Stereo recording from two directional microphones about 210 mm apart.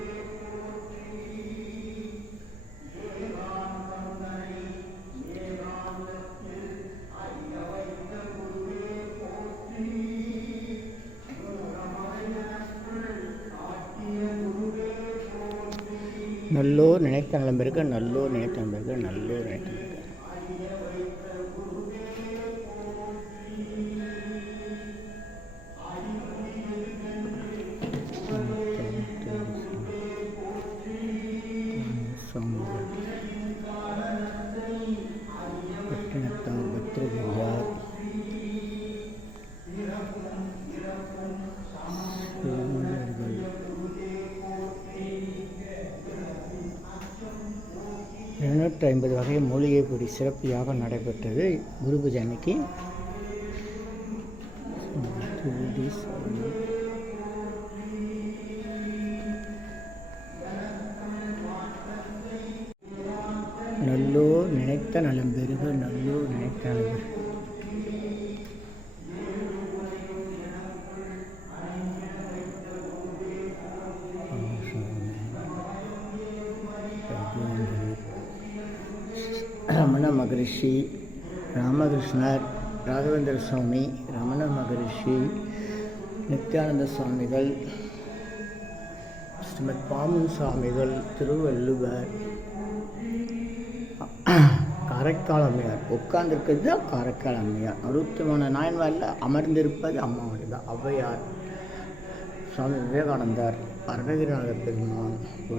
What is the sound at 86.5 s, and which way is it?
A man's voice, centre (ahead or behind).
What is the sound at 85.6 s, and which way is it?
Music, 5° left (ahead or behind).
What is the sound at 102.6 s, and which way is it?
A man's voice, 5° right (ahead or behind).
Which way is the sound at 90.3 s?
Centre (ahead or behind).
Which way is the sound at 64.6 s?
5° left (ahead or behind).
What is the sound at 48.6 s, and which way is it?
Speech, 10° left (ahead or behind).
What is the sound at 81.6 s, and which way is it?
Speech, centre (ahead or behind).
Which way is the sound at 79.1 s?
15° left (ahead or behind).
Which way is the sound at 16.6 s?
Centre (ahead or behind).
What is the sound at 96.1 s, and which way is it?
A man's voice, centre (ahead or behind).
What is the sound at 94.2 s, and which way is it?
Throat clearing, 5° left (ahead or behind).